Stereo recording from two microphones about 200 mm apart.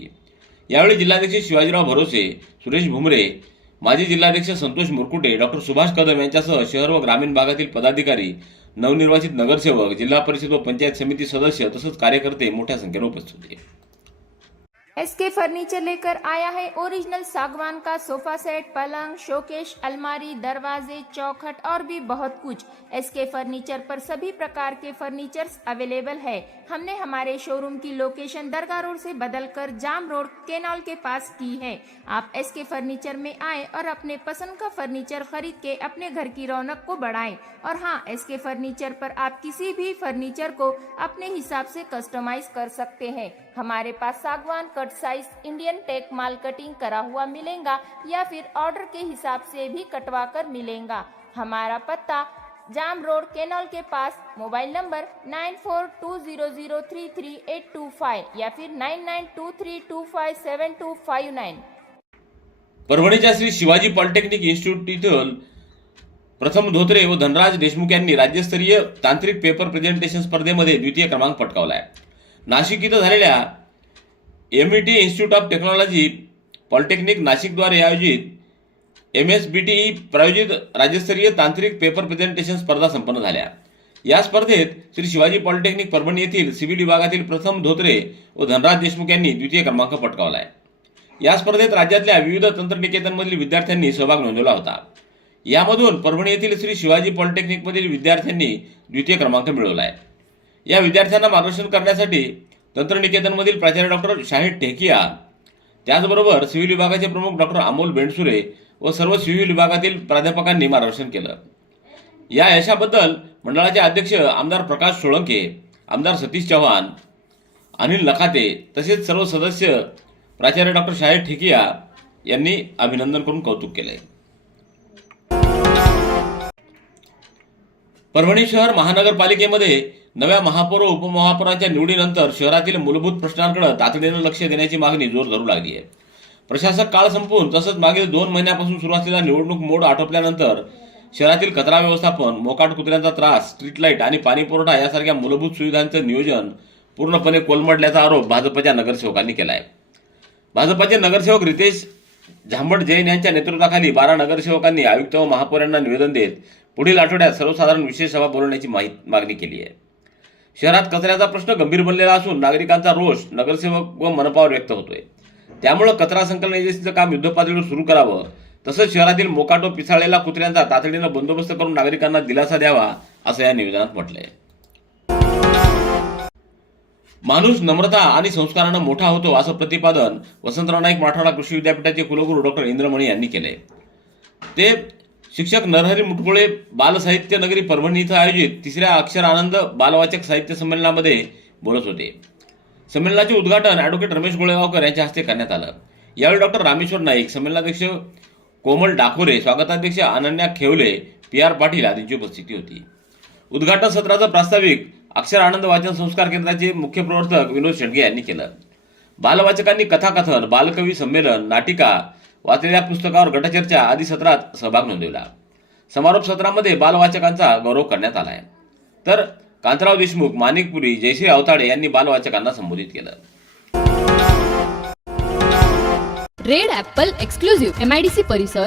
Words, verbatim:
यावेळी जिल्हाध्यक्ष शिवाजीराव भरोसे, सुरेश भुमरे, माजी जिल्हाध्यक्ष संतोष मुरकुटे, डॉक्टर सुभाष कदम यांच्यासह शहर व ग्रामीण भागातील पदाधिकारी, नवनिर्वाचित नगरसेवक, जिल्हा परिषद व पंचायत समिती सदस्य तसंच कार्यकर्ते मोठ्या संख्येने उपस्थित होते। एसके फर्नीचर लेकर आया है ओरिजिनल सागवान का सोफा सेट, पलंग, शोकेश, अलमारी, दरवाजे, चौखट और भी बहुत कुछ। एसके फर्नीचर पर सभी प्रकार के फर्नीचर्स अवेलेबल है। हमने हमारे शोरूम की लोकेशन दरगाह रोड से बदलकर जाम रोड केनाल के पास की है। आप एसके फर्नीचर में आए और अपने पसंद का फर्नीचर खरीद के अपने घर की रौनक को बढ़ाएं। और हाँ, एसके फर्नीचर पर आप किसी भी फर्नीचर को अपने हिसाब से कस्टमाइज कर सकते हैं। हमारे पास सागवान कट साइज इंडियन टेक माल कटिंग करा हुआ मिलेगा या फिर ऑर्डर के हिसाब से भी कटवा कर मिलेगा। हमारा पत्ता जाम road canal K pass, mobile number nine four to Ziro Ziro three three eight to five या फिर nine nine to three to five seven to five nine. परभणीच्या श्री शिवाजी पॉलिटेक्निक इन्स्टिट्यूट प्रथम धोत्रे व धनराज देशमुख यांनी राज्यस्तरीय तांत्रिक पेपर प्रेझेंटेशन स्पर्धेमध्ये द्वितीय क्रमांक पटकावला आहे। नाशिक इथं झालेल्या MET institute of technology polytechnic नाशिकद्वारे आयोजित एमएसबीटीई प्रायोजित राज्यस्तरीय तांत्रिक पेपर प्रेझेंटेशन स्पर्धा संपन्न झाल्या। या स्पर्धेत श्री शिवाजी पॉलिटेक्निक परभणी येथील सिव्हिल विभागातील प्रथम धोत्रे व धनराज देशमुख यांनी द्वितीय क्रमांक पटकावला आहे। या स्पर्धेत राज्यातल्या विविध तंत्रनिकेतनमधील विद्यार्थ्यांनी सहभाग नोंदवला होता। यामधून परभणी येथील श्री शिवाजी पॉलिटेक्निकमधील विद्यार्थ्यांनी द्वितीय क्रमांक मिळवला आहे। या विद्यार्थ्यांना मार्गदर्शन करण्यासाठी तंत्रनिकेतनमधील प्राचार्य डॉक्टर शाहिद टेकिया, त्याचबरोबर सिव्हिल विभागाचे प्रमुख डॉक्टर अमोल बेंडसुरे व सर्व सिव्हिल विभागातील प्राध्यापकांनी मार्गदर्शन केलं। या यशाबद्दल मंडळाचे अध्यक्ष आमदार प्रकाश सोळंके, आमदार सतीश चव्हाण, अनिल लखाते तसेच सर्व सदस्य प्राचार्य डॉक्टर शाहिद टेकिया यांनी अभिनंदन करून कौतुक केले। परभणी शहर महानगरपालिकेमध्ये नव्या महापौर व उपमहापौरांच्या निवडीनंतर शहरातील मूलभूत प्रश्नांकडे तातडीने लक्ष देण्याची मागणी जोर धरू लागली आहे। प्रशासक काळ संपवून तसंच मागील दोन महिन्यापासून सुरू असलेला निवडणूक मोड आटोपल्यानंतर शहरातील कचरा व्यवस्थापन, मोकाट कुत्र्यांचा त्रास, स्ट्रीट लाईट आणि पाणी पुरवठा यासारख्या मूलभूत सुविधांचे नियोजन पूर्णपणे कोलमडल्याचा आरोप भाजपच्या नगरसेवकांनी केला आहे। भाजपचे नगरसेवक रितेश झांबड जैन यांच्या नेतृत्वाखाली बारा नगरसेवकांनी आयुक्त व महापौरांना निवेदन देत पुढील आठवड्यात सर्वसाधारण विशेष सभा बोलवण्याची मागणी केली आहे। शहरात कचऱ्याचा प्रश्न गंभीर बनलेला असून नागरिकांचा रोष नगरसेवक व मनपावर व्यक्त होतोय। त्यामुळे कचरा संकलन एजन्सीचं काम युद्धपातळीवर सुरू करावं, तसंच शहरातील मोकाट व पिसाळलेला कुत्र्यांचा तातडीने बंदोबस्त करून नागरिकांना दिलासा द्यावा असं या निवेदनात म्हटलंय। माणूस नम्रता आणि संस्काराने मोठा होतो असं प्रतिपादन वसंतराव नाईक मराठवाडा कृषी विद्यापीठाचे कुलगुरू डॉक्टर इंद्रमणी यांनी केले। ते शिक्षक नरहरी मुटकुळे बालसाहित्य नगरी परभणी इथं आयोजित तिसऱ्या अक्षर आनंद बालवाचक साहित्य संमेलनामध्ये बोलत होते। संमेलनाचे उद्घाटन ॲडव्होकेट रमेश गोळेगावकर यांच्या हस्ते करण्यात आलं। यावेळी डॉक्टर रामेश्वर नाईक, संमेलनाध्यक्ष कोमल डाकोरे, स्वागताध्यक्ष अनन्या खेवले, पी आर पाटील आदींची उपस्थिती होती। उद्घाटन सत्राचं प्रास्ताविक अक्षर आनंद वाचन संस्कार केंद्राचे मुख्य प्रवर्तक विनोद शेंडगे यांनी केलं। बालवाचकांनी कथाकथन, बालकवी संमेलन, नाटिका, वाचलेल्या पुस्तकावर गटचर्चा आदी सत्रात सहभाग नोंदवला। समारोप सत्रामध्ये बालवाचकांचा गौरव करण्यात आला आहे। तर कांतराव देशमुख, माणिकपुरी, जयश्री अवताडे यांनी बालवाचकांना संबोधित केलं। रेड ॲपल एक्सक्लुझिव्ह एमआयडीसी परिसर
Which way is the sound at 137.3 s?
60° right (ahead or behind).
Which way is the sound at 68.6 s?
60° right (ahead or behind).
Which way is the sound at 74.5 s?
60° right (ahead or behind).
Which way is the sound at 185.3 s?
60° right (ahead or behind).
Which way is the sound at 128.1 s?
60° right (ahead or behind).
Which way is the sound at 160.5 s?
50° right (ahead or behind).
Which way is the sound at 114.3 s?
60° right (ahead or behind).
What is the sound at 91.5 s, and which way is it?
Speech, 60° right (ahead or behind).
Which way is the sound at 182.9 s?
60° right (ahead or behind).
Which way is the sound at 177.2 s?
55° right (ahead or behind).